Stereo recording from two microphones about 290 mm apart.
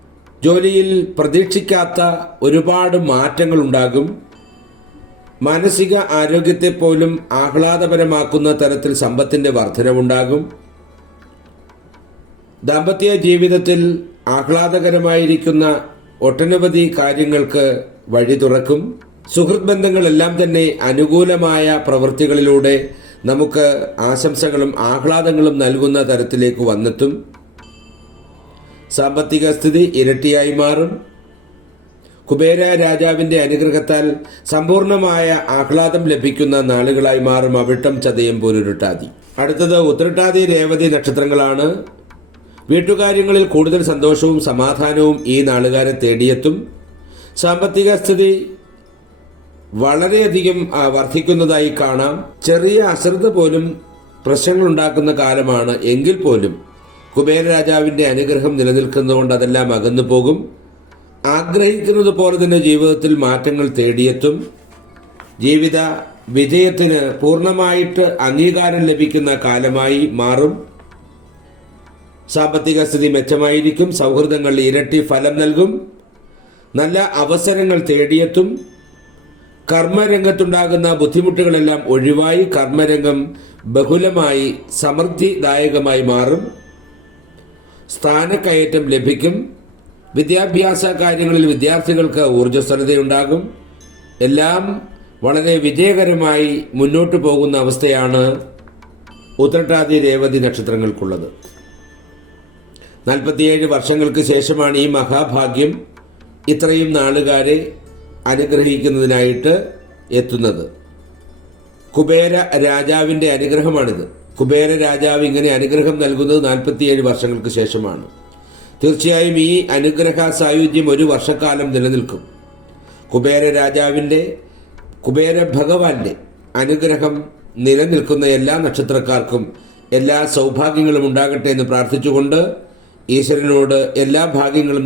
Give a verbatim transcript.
ജോലിയിൽ പ്രതീക്ഷിക്കാത്ത ഒരുപാട് മാറ്റങ്ങളുണ്ടാകും. മാനസിക ആരോഗ്യത്തെ പോലും ആഹ്ലാദപരമാക്കുന്ന തരത്തിൽ സമ്പത്തിൻ്റെ വർധനവുണ്ടാകും. ദാമ്പത്യ ജീവിതത്തിൽ ആഹ്ലാദകരമായിരിക്കുന്ന ഒട്ടനവധി കാര്യങ്ങൾക്ക് വഴി തുറക്കും. സുഹൃത്ത് ബന്ധങ്ങളെല്ലാം തന്നെ അനുകൂലമായ പ്രവൃത്തികളിലൂടെ നമുക്ക് ആശംസകളും ആഹ്ലാദങ്ങളും നൽകുന്ന തരത്തിലേക്ക് വന്നെത്തും. സാമ്പത്തിക സ്ഥിതി ഇരട്ടിയായി മാറും. കുബേര രാജാവിൻ്റെ അനുഗ്രഹത്താൽ സമ്പൂർണമായ ആഹ്ലാദം ലഭിക്കുന്ന നാളുകളായി മാറും അവിട്ടം, ചതയം, പൂരുരുട്ടാതി. അടുത്തത് ഉത്രട്ടാതി, രേവതി നക്ഷത്രങ്ങളാണ്. വീട്ടുകാര്യങ്ങളിൽ കൂടുതൽ സന്തോഷവും സമാധാനവും ഈ നാളുകാരെ തേടിയെത്തും. സാമ്പത്തിക സ്ഥിതി വളരെയധികം വർദ്ധിക്കുന്നതായി കാണാം. ചെറിയ അശ്രദ്ധ പോലും പ്രശ്നങ്ങളുണ്ടാക്കുന്ന കാലമാണ്. എങ്കിൽ പോലും കുബേര രാജാവിൻ്റെ അനുഗ്രഹം നിലനിൽക്കുന്നതുകൊണ്ട് അതെല്ലാം അകന്നു പോകും. ആഗ്രഹിക്കുന്നത് പോലെ തന്നെ ജീവിതത്തിൽ മാറ്റങ്ങൾ തേടിയെത്തും. ജീവിത വിജയത്തിന് പൂർണ്ണമായിട്ട് അംഗീകാരം ലഭിക്കുന്ന കാലമായി മാറും. സാമ്പത്തിക സ്ഥിതി മെച്ചമായിരിക്കും. സൗഹൃദങ്ങൾ ഇരട്ടി ഫലം നൽകും. നല്ല അവസരങ്ങൾ തേടിയെത്തും. കർമ്മരംഗത്തുണ്ടാകുന്ന ബുദ്ധിമുട്ടുകളെല്ലാം ഒഴിവായി കർമ്മരംഗം ബഹുലമായി സമൃദ്ധിദായകമായി മാറും. സ്ഥാനക്കയറ്റം ലഭിക്കും. വിദ്യാഭ്യാസ കാര്യങ്ങളിൽ വിദ്യാർത്ഥികൾക്ക് ഊർജ്ജസ്വലതയുണ്ടാകും. എല്ലാം വളരെ വിജയകരമായി മുന്നോട്ട് പോകുന്ന അവസ്ഥയാണ് ഉത്രട്ടാതി, രേവതി നക്ഷത്രങ്ങൾക്കുള്ളത്. നാൽപ്പത്തിയേഴ് വർഷങ്ങൾക്ക് ശേഷമാണ് ഈ മഹാഭാഗ്യം ഇത്രയും നാളുകാരെ അനുഗ്രഹിക്കുന്നതിനായിട്ട് എത്തുന്നത്. കുബേര രാജാവിൻ്റെ അനുഗ്രഹമാണിത്. കുബേര രാജാവ് ഇങ്ങനെ അനുഗ്രഹം നൽകുന്നത് നാൽപ്പത്തിയേഴ് വർഷങ്ങൾക്ക് ശേഷമാണ്. തീർച്ചയായും ഈ അനുഗ്രഹ സായുജ്യം ഒരു വർഷക്കാലം നിലനിൽക്കും. കുബേര രാജാവിൻ്റെ, കുബേര ഭഗവാന്റെ അനുഗ്രഹം നിലനിൽക്കുന്ന എല്ലാ നക്ഷത്രക്കാർക്കും എല്ലാ സൗഭാഗ്യങ്ങളും ഉണ്ടാകട്ടെ എന്ന് പ്രാർത്ഥിച്ചുകൊണ്ട് ഈശ്വരനോട് എല്ലാ ഭാഗ്യങ്ങളും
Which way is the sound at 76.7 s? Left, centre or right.
Right.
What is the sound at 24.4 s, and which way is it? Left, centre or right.
A man's voice, right.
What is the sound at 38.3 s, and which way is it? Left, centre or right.
A man's voice, right.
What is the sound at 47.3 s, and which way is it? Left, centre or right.
A man's voice, right.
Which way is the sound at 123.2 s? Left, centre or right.
Right.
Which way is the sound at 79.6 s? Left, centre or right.
Right.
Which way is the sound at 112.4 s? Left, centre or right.
Right.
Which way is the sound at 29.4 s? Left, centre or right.
Right.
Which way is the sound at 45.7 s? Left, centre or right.
Right.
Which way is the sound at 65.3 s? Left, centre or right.
Right.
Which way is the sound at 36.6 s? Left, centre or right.
Right.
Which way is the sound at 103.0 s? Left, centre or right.
Right.